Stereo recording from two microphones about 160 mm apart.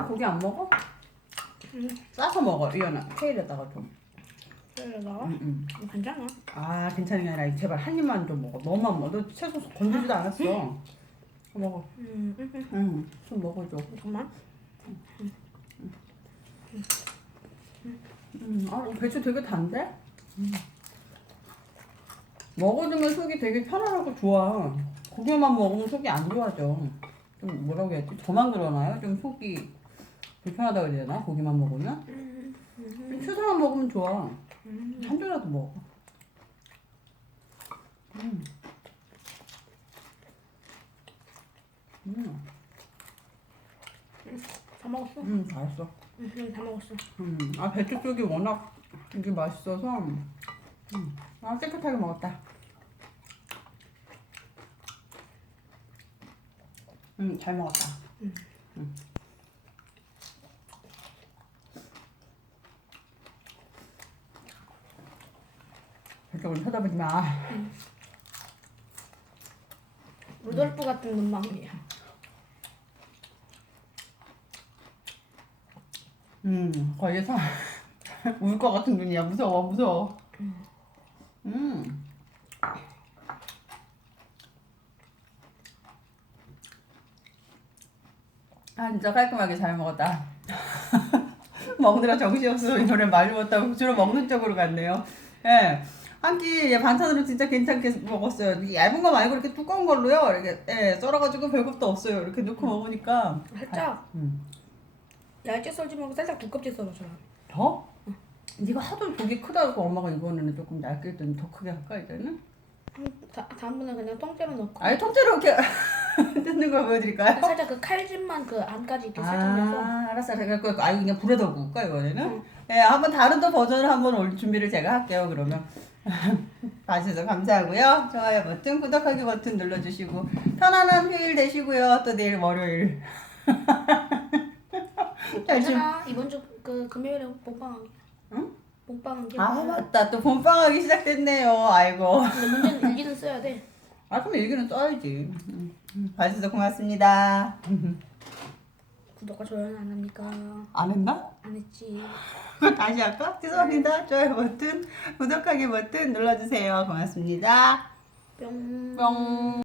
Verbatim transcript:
고기 안 먹어? 응. 싸서 먹어. 이거는 케일에다가 좀. 케일에다가? 응, 응. 괜찮아. 아 괜찮은 게 아니라 제발 한 입만 좀 먹어. 너만 먹어. 너 채소 건드리지도 않았어. 응? 먹어. 응, 응, 응. 응. 좀 먹어줘. 잠깐만. 응. 응. 응. 응. 응. 응. 아 배추 되게 단데? 응. 먹어주면 속이 되게 편안하고 좋아. 고기만 먹으면 속이 안 좋아져. 좀 뭐라고 해야지? 저만 그러나요? 좀 속이 불편하다고 해야 되나? 고기만 먹으면? 음, 음. 추상만 먹으면 좋아. 음. 한 조라도 먹어. 음. 음. 음. 다 먹었어? 응, 다 했어. 응, 다 먹었어. 음. 아, 배추 쪽이 워낙 이게 맛있어서. 음. 아, 깨끗하게 먹었다. 응, 잘 먹었다. 응. 응. 저쪽으로 쳐다보지 마. 응. 루돌프 같은 눈망울이야. 음, 거기서 울 것 같은 눈이야. 무서워, 무서워. 응. 음. 아 진짜 깔끔하게 잘 먹었다. 먹느라 정신없어서 이번에 많이 먹었다고 주로 먹는 쪽으로 갔네요. 예, 한 끼 반찬으로 진짜 괜찮게 먹었어요. 얇은 거 말고 이렇게 두꺼운 걸로요. 이렇게 예, 썰어가지고 별것도 없어요. 이렇게 넣고 먹으니까 살짝 아, 음. 얇게 썰지 말고 살짝 두껍게 썰어줘. 더? 응. 네가 하도 고기 크다고 엄마가 이번에는 조금 얇게 했더니 더 크게 할까 이제는? 다, 다음번에 그냥 통째로 넣고. 아니 통째로 이렇게 뜯는 걸 보여드릴까요? 살짝 그 칼집만 그 안까지 이렇게 살짝 넣어서. 아 알았어. 제가 그 아유 그냥 불에다 구울까 이번에는? 응. 예, 한번 다른 또 버전을 한번 올 준비를 제가 할게요. 그러면 봐주셔서 감사하고요. 좋아요 버튼, 구독하기 버튼 눌러주시고 편안한 휴일 되시고요. 또 내일 월요일. 괜찮아. 이번 주 그 금요일에 본방학이야. 응? 본방학이. 아 맞다. 또 본방학이 시작됐네요. 아이고. 근데 문제는 일기는 써야 돼. 아 그럼 일기는 써야지. 응. 봐주셔서 고맙습니다. 구독과 좋아요는 안 합니까? 안 했나? 안 했지. 다시 할까? 죄송합니다. 좋아요 버튼, 구독하기 버튼 눌러주세요. 고맙습니다. 뿅. 뿅.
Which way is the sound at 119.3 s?
15° left (ahead or behind).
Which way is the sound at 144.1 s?
20° left (ahead or behind).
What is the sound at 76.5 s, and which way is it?
Speech, 20° left (ahead or behind).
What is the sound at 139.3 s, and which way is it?
A woman's voice, 20° left (ahead or behind).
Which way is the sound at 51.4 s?
15° left (ahead or behind).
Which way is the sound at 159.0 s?
35° left (ahead or behind).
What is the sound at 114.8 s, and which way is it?
A woman's voice, 20° left (ahead or behind).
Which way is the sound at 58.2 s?
5° right (ahead or behind).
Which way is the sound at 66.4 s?
15° left (ahead or behind).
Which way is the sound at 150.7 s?
30° left (ahead or behind).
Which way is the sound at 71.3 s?
Centre (ahead or behind).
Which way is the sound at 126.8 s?
20° left (ahead or behind).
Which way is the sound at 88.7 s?
20° left (ahead or behind).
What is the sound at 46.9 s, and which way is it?
A woman's voice, 5° left (ahead or behind).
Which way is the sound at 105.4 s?
5° right (ahead or behind).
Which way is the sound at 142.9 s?
5° right (ahead or behind).